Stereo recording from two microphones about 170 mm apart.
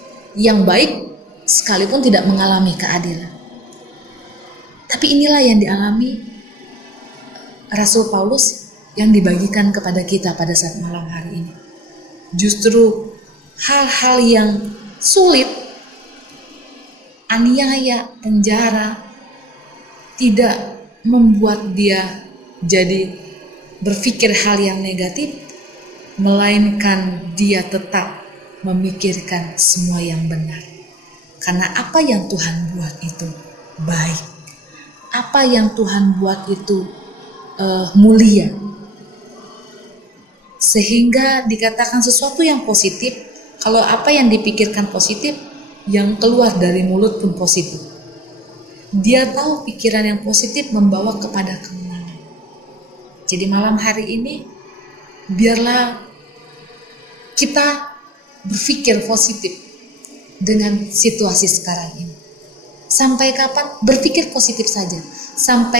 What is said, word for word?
yang baik sekalipun tidak mengalami keadilan. Tapi inilah yang dialami Rasul Paulus yang dibagikan kepada kita pada saat malam hari ini. Justru hal-hal yang sulit, aniaya, penjara, tidak membuat dia jadi berpikir hal yang negatif, melainkan dia tetap memikirkan semua yang benar. Karena apa yang Tuhan buat itu baik. Apa yang Tuhan buat itu uh, mulia. Sehingga dikatakan sesuatu yang positif, kalau apa yang dipikirkan positif, yang keluar dari mulut pun positif. Dia tahu pikiran yang positif membawa kepada kemenangan. Jadi malam hari ini, biarlah kita berpikir positif dengan situasi sekarang ini. Sampai kapan? Berpikir positif saja. Sampai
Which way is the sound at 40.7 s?
65° right (ahead or behind).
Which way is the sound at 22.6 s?
60° right (ahead or behind).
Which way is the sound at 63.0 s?
60° right (ahead or behind).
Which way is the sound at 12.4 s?
65° right (ahead or behind).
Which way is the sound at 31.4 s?
65° right (ahead or behind).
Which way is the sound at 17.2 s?
65° right (ahead or behind).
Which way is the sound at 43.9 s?
60° right (ahead or behind).